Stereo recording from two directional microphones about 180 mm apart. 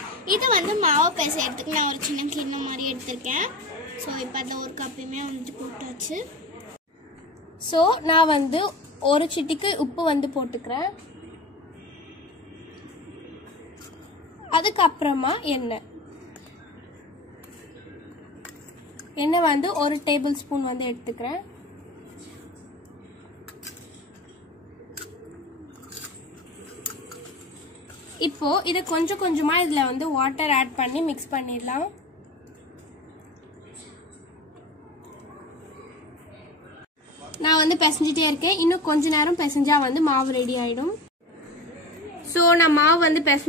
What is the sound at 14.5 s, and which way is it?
A woman's voice, 30° left (ahead or behind).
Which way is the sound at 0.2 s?
50° right (ahead or behind).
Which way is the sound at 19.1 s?
25° left (ahead or behind).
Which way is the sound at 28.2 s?
25° left (ahead or behind).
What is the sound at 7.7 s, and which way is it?
A woman's voice, 25° left (ahead or behind).